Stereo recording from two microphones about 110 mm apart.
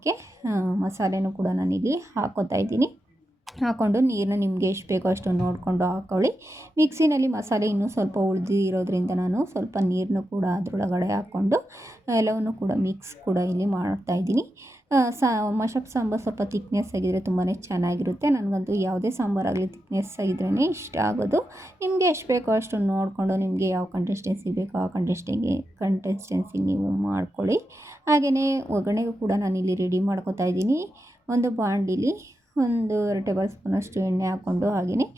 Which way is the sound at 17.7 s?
25° right (ahead or behind).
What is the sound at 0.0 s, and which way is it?
A woman's voice, 25° right (ahead or behind).